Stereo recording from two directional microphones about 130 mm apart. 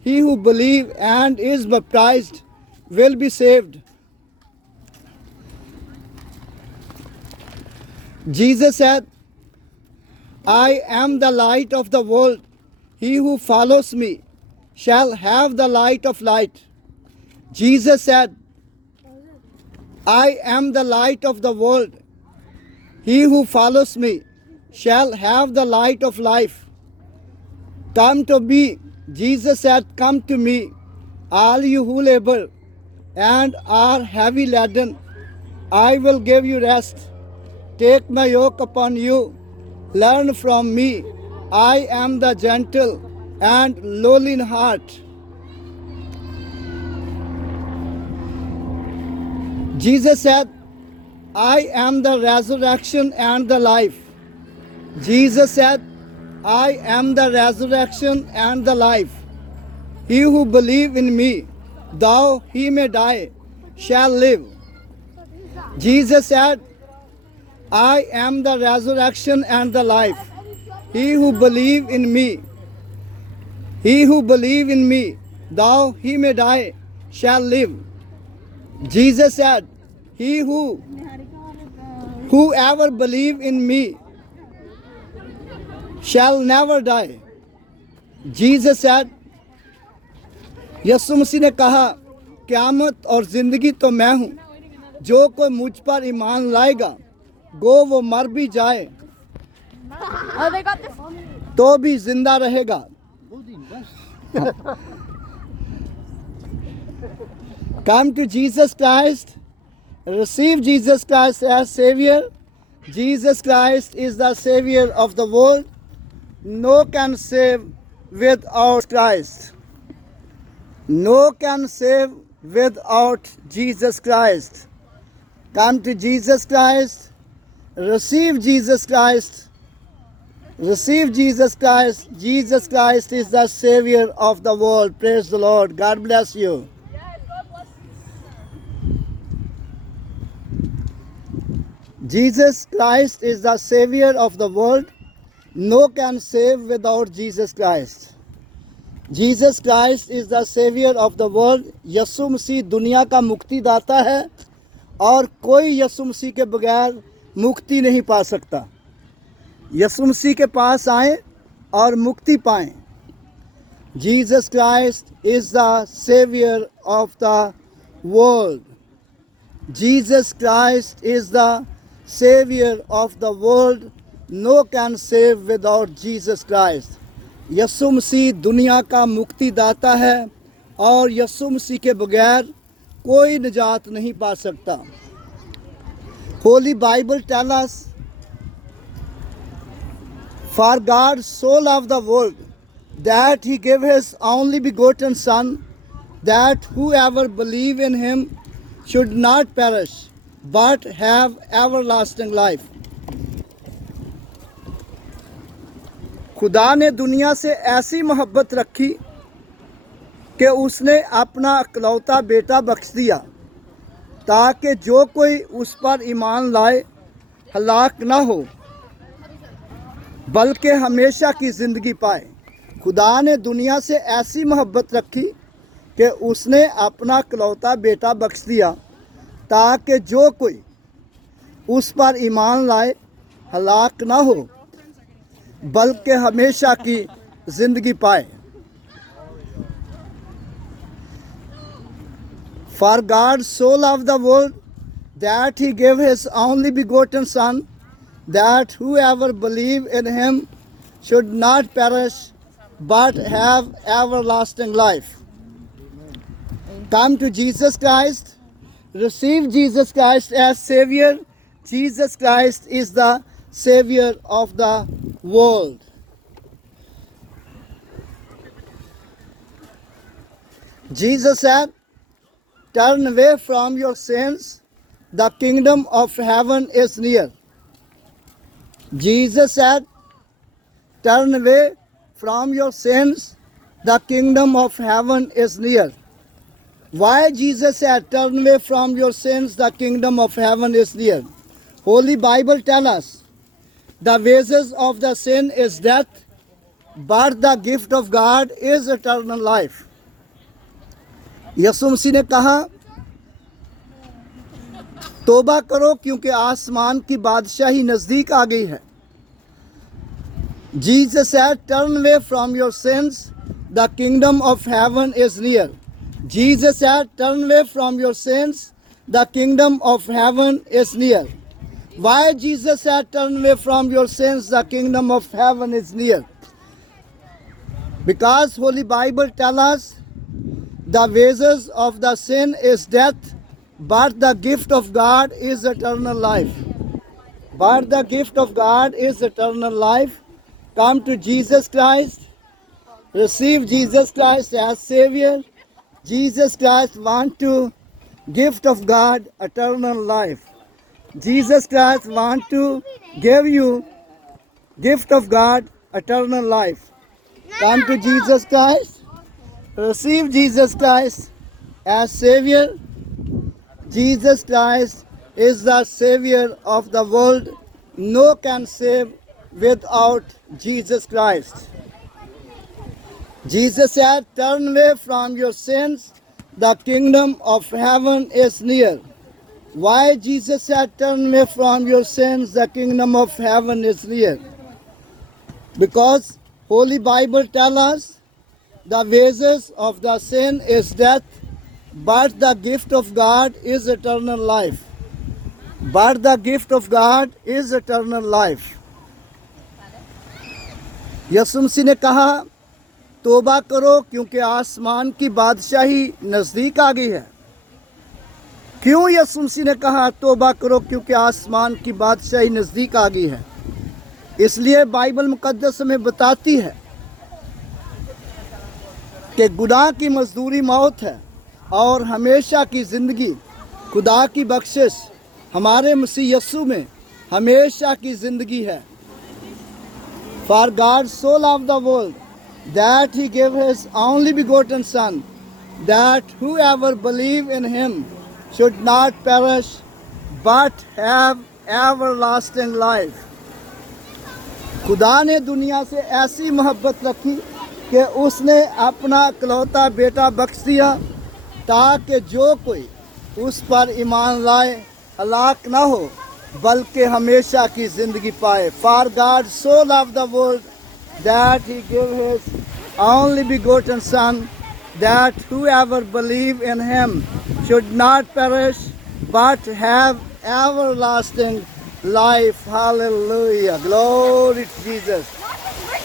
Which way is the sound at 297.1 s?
30° right (ahead or behind).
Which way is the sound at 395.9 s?
30° right (ahead or behind).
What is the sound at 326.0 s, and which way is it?
Speech, 35° right (ahead or behind).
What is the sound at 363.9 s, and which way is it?
Speech, 30° right (ahead or behind).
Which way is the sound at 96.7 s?
50° right (ahead or behind).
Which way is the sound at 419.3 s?
35° right (ahead or behind).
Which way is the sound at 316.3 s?
50° right (ahead or behind).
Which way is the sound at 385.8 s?
40° right (ahead or behind).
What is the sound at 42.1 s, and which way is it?
A man's voice, 55° right (ahead or behind).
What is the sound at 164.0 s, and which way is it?
Speech, 35° right (ahead or behind).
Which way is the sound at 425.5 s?
50° right (ahead or behind).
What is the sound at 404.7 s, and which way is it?
Speech, 40° right (ahead or behind).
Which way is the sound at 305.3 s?
30° right (ahead or behind).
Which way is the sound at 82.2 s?
55° right (ahead or behind).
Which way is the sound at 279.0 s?
40° right (ahead or behind).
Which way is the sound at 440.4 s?
20° right (ahead or behind).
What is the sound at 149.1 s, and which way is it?
Speech, 35° right (ahead or behind).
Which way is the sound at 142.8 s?
30° right (ahead or behind).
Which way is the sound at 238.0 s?
25° right (ahead or behind).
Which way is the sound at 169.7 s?
30° right (ahead or behind).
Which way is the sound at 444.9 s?
30° right (ahead or behind).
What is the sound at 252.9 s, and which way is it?
Speech, 40° right (ahead or behind).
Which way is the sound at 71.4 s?
60° right (ahead or behind).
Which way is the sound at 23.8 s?
50° right (ahead or behind).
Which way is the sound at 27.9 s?
50° right (ahead or behind).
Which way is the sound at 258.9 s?
40° right (ahead or behind).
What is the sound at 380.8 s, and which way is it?
Speech, 30° right (ahead or behind).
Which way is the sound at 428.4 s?
55° right (ahead or behind).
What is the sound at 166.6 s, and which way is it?
Speech, 30° right (ahead or behind).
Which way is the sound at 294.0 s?
50° right (ahead or behind).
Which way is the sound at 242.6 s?
25° right (ahead or behind).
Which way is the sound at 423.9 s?
40° right (ahead or behind).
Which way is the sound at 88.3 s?
55° right (ahead or behind).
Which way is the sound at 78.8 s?
65° right (ahead or behind).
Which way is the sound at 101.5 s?
25° right (ahead or behind).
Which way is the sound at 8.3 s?
50° right (ahead or behind).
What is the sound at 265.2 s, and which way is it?
Speech, 45° right (ahead or behind).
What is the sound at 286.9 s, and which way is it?
Speech, 30° right (ahead or behind).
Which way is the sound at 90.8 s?
55° right (ahead or behind).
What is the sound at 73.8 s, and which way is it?
A man's voice, 60° right (ahead or behind).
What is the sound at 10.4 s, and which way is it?
Speech, 50° right (ahead or behind).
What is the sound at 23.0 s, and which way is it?
Speech, 60° right (ahead or behind).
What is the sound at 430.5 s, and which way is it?
Speech, 40° right (ahead or behind).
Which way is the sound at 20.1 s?
55° right (ahead or behind).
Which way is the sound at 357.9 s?
30° right (ahead or behind).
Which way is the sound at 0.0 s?
50° right (ahead or behind).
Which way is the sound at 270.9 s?
30° right (ahead or behind).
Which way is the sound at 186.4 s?
30° right (ahead or behind).